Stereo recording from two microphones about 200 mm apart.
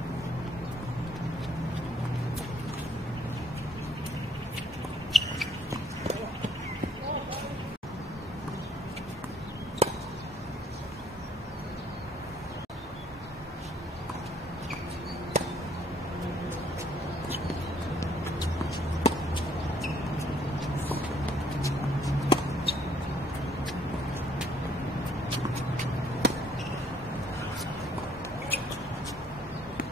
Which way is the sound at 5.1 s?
Centre (ahead or behind).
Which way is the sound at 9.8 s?
30° right (ahead or behind).